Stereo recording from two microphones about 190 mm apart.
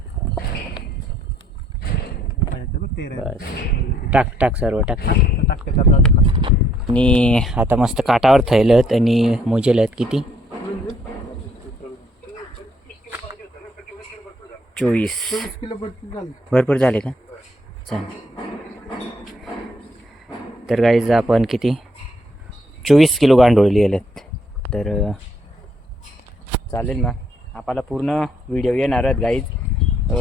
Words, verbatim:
टाक टाक सर्व टाक आणि आता मस्त काठावर थैलत आणि मोजेलत किती चोवीस भरपूर झाले का चाल. तर गाईज आपण किती चोवीस किलो गांडोळी आलेत. तर चालेल ना आपल्याला पूर्ण व्हिडिओ येणार आहेत गाईज.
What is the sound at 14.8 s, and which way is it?
Speech, 5° left (ahead or behind).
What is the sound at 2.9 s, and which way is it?
Speech, 60° left (ahead or behind).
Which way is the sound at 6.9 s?
5° left (ahead or behind).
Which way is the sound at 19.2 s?
Centre (ahead or behind).